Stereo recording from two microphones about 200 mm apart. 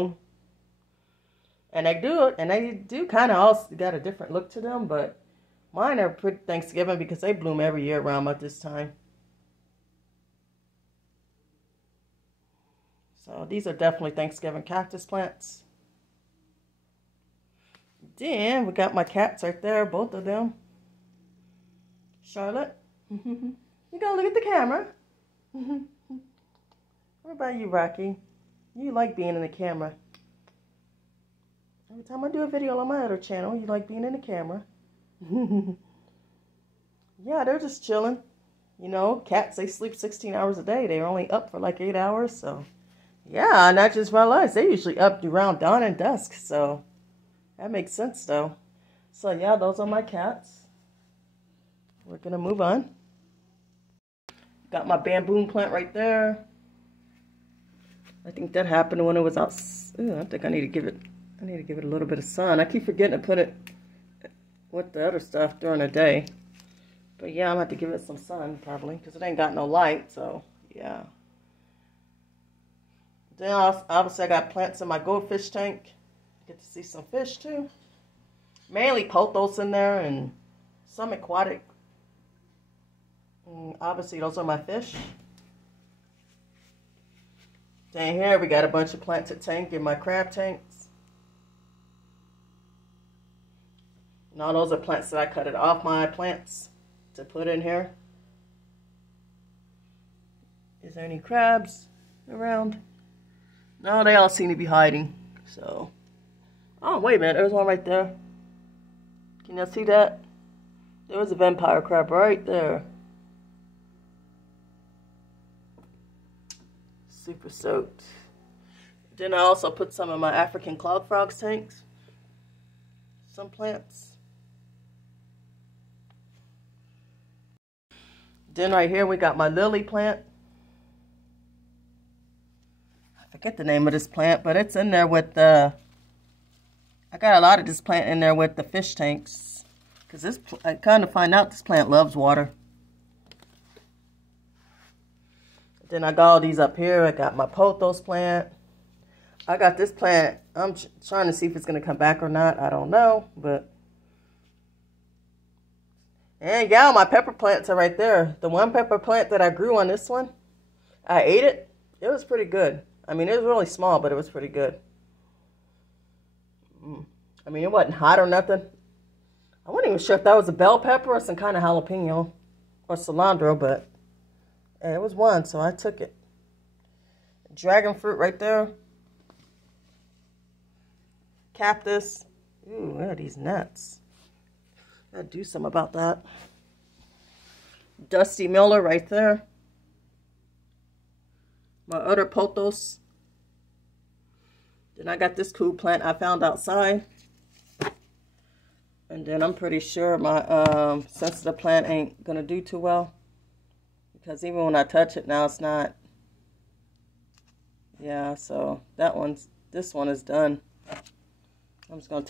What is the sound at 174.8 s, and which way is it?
Speech, 15° right (ahead or behind).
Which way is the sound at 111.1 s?
Centre (ahead or behind).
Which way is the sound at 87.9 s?
15° left (ahead or behind).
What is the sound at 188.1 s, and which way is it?
Speech, centre (ahead or behind).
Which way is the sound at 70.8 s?
Centre (ahead or behind).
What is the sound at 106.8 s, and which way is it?
Speech, 5° right (ahead or behind).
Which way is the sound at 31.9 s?
15° right (ahead or behind).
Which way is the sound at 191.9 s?
Centre (ahead or behind).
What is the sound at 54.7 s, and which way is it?
Speech, centre (ahead or behind).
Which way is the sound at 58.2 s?
5° left (ahead or behind).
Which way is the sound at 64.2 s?
15° right (ahead or behind).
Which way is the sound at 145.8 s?
10° right (ahead or behind).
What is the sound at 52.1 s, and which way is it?
Speech, 5° right (ahead or behind).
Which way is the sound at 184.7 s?
20° right (ahead or behind).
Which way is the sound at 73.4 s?
5° left (ahead or behind).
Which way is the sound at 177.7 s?
5° right (ahead or behind).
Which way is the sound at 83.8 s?
10° left (ahead or behind).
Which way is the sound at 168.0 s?
20° right (ahead or behind).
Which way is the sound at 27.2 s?
10° right (ahead or behind).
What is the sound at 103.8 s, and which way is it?
Speech, 15° right (ahead or behind).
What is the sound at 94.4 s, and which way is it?
Speech, 10° left (ahead or behind).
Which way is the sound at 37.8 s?
10° right (ahead or behind).